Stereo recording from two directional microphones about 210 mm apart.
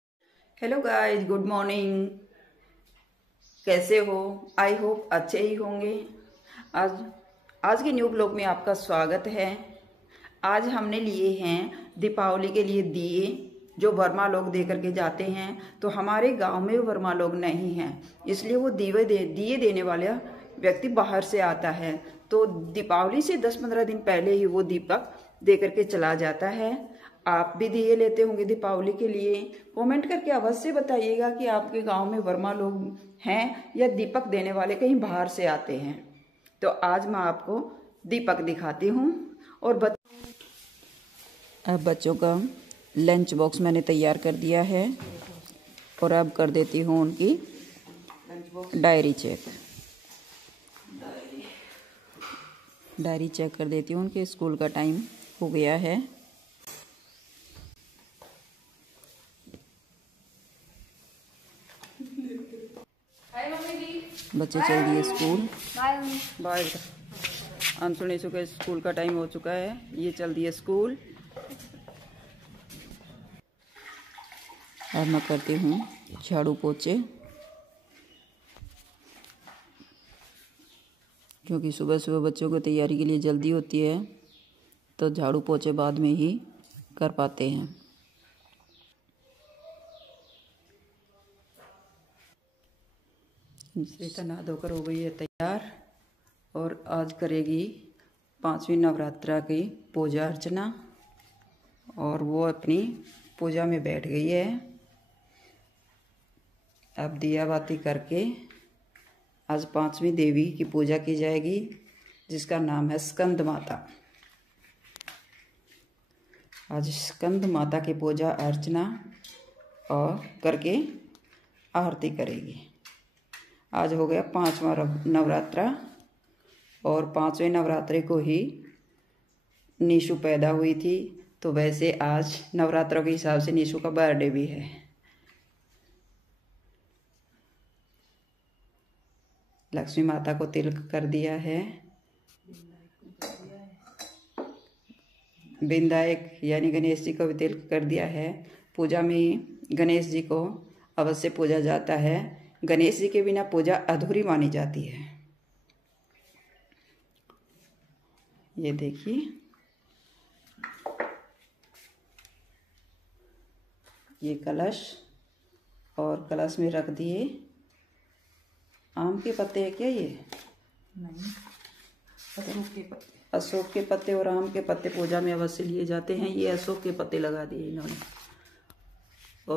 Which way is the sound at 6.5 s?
Centre (ahead or behind).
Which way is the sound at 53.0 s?
25° right (ahead or behind).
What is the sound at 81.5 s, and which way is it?
Speech, 20° right (ahead or behind).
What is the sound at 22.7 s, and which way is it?
A woman's voice, centre (ahead or behind).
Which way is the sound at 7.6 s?
Centre (ahead or behind).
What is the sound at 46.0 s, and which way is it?
Speech, 20° right (ahead or behind).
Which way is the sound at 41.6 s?
25° right (ahead or behind).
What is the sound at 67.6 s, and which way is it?
Speech, centre (ahead or behind).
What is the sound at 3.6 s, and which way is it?
Speech, centre (ahead or behind).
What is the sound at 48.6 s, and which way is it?
Speech, 20° right (ahead or behind).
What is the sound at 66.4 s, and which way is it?
Speech, 5° right (ahead or behind).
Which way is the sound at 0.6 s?
Centre (ahead or behind).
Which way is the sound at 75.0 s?
20° right (ahead or behind).